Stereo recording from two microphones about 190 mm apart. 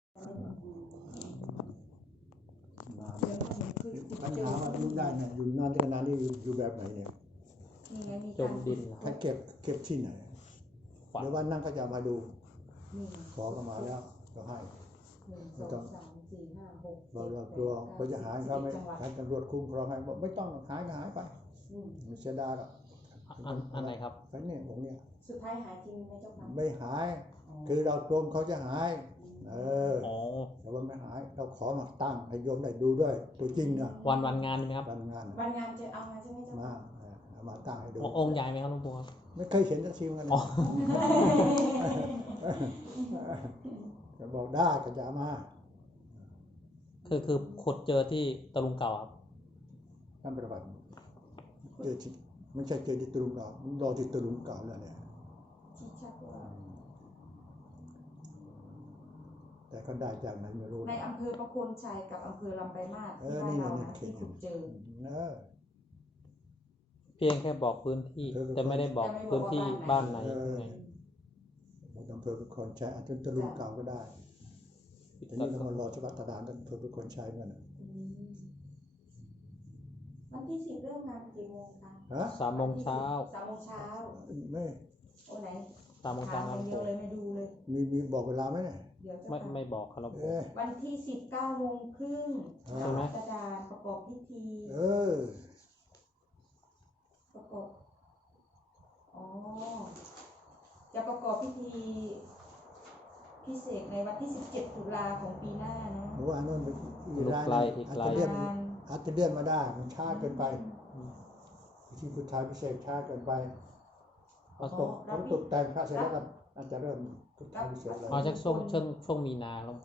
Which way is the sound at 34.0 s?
25° left (ahead or behind).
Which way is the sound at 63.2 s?
20° right (ahead or behind).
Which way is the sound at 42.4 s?
25° right (ahead or behind).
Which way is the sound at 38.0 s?
25° left (ahead or behind).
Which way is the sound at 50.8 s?
20° left (ahead or behind).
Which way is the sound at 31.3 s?
20° right (ahead or behind).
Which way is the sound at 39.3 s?
25° right (ahead or behind).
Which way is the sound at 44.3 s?
20° right (ahead or behind).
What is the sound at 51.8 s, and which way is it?
A man's voice, 20° right (ahead or behind).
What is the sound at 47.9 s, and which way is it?
Speech, 25° left (ahead or behind).